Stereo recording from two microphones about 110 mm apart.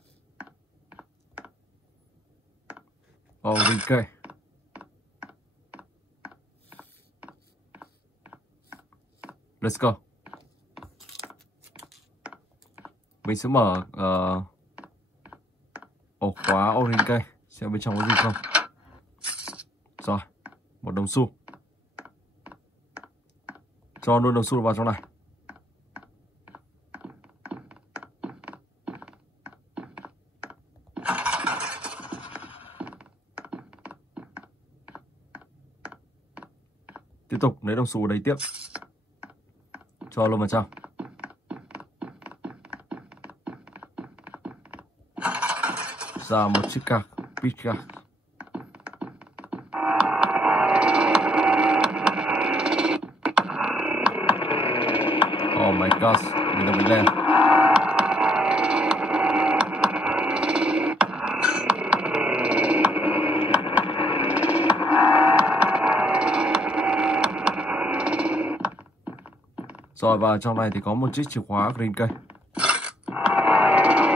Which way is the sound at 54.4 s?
55° left (ahead or behind).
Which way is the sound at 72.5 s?
10° right (ahead or behind).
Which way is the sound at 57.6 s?
10° right (ahead or behind).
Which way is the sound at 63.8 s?
55° left (ahead or behind).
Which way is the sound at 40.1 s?
25° left (ahead or behind).